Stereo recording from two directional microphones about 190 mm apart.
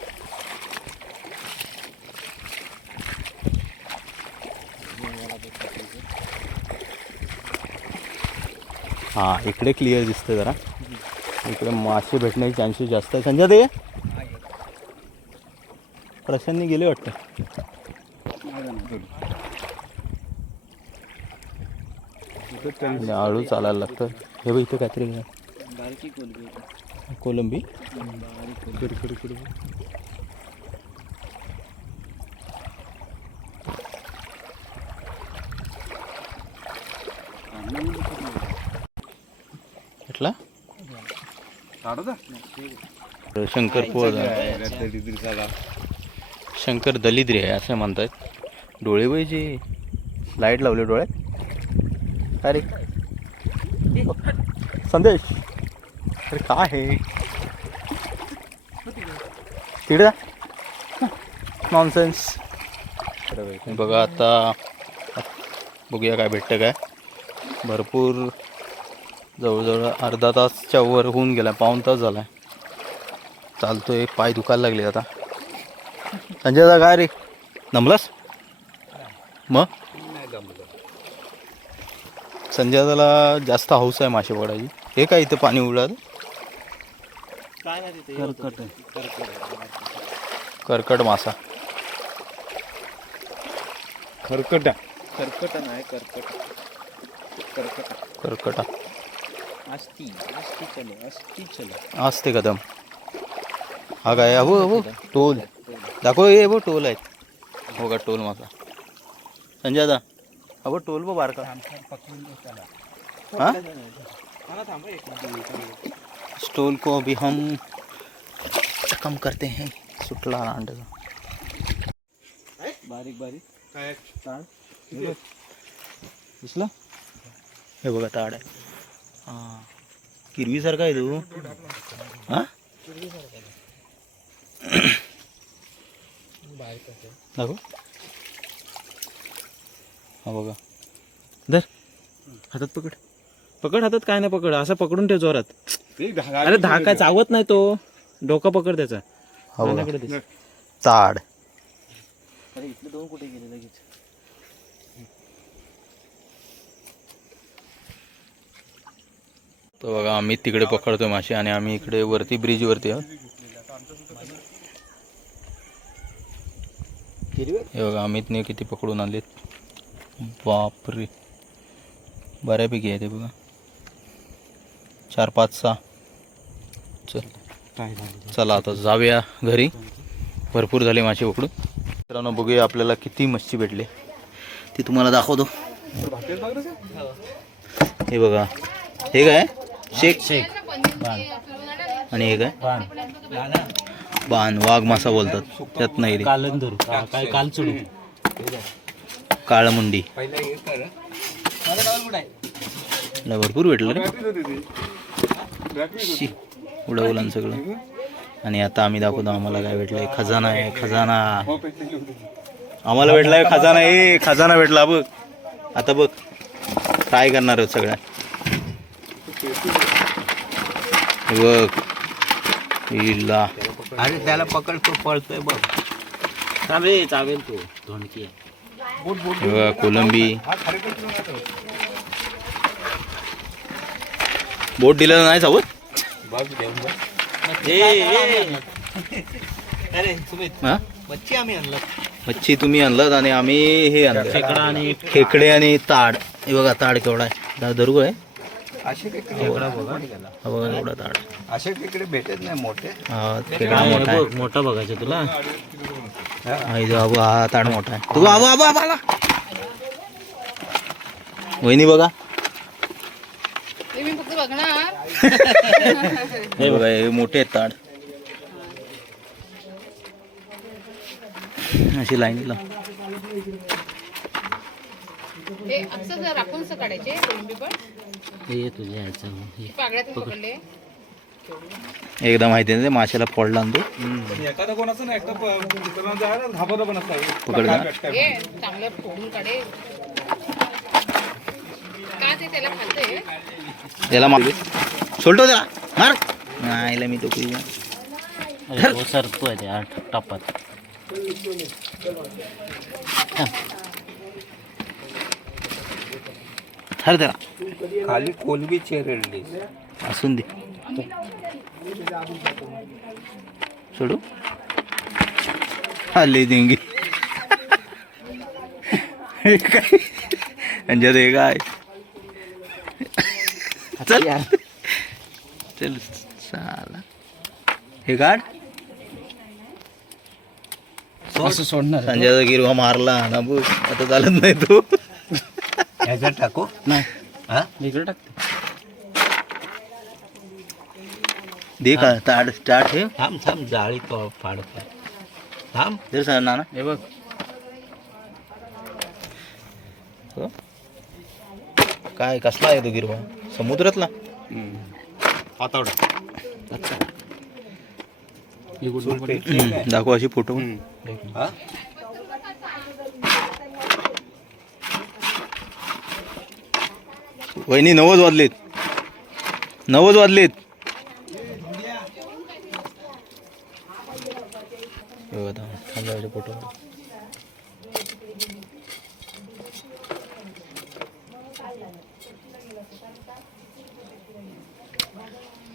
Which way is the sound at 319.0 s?
25° left (ahead or behind).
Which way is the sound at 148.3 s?
Centre (ahead or behind).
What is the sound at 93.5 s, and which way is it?
Rowboat, centre (ahead or behind).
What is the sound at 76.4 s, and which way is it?
Speech, 15° left (ahead or behind).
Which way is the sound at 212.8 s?
Centre (ahead or behind).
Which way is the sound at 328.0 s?
15° left (ahead or behind).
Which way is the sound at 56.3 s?
20° left (ahead or behind).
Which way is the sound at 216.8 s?
25° left (ahead or behind).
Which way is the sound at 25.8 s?
65° left (ahead or behind).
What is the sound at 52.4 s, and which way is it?
Speech, 15° left (ahead or behind).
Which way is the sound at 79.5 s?
20° left (ahead or behind).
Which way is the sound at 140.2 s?
20° right (ahead or behind).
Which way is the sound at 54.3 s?
85° left.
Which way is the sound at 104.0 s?
20° left (ahead or behind).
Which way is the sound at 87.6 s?
45° left (ahead or behind).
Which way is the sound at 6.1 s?
70° left (ahead or behind).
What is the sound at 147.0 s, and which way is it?
Speech, 40° left (ahead or behind).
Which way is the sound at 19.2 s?
5° left (ahead or behind).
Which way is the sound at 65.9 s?
10° left (ahead or behind).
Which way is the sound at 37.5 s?
5° right (ahead or behind).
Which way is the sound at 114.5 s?
45° left (ahead or behind).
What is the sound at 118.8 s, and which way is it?
Speech, 5° left (ahead or behind).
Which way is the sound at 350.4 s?
Centre (ahead or behind).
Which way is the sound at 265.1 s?
10° left (ahead or behind).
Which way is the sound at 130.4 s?
5° right (ahead or behind).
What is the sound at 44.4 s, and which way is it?
Speech, 50° left (ahead or behind).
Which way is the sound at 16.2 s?
40° left (ahead or behind).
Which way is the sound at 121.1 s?
30° left (ahead or behind).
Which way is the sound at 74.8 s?
Centre (ahead or behind).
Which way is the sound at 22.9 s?
20° left (ahead or behind).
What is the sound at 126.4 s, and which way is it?
Speech, 30° right (ahead or behind).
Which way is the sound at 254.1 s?
10° right (ahead or behind).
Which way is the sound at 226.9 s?
10° right (ahead or behind).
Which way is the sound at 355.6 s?
40° left (ahead or behind).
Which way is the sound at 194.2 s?
Centre (ahead or behind).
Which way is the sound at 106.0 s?
15° left (ahead or behind).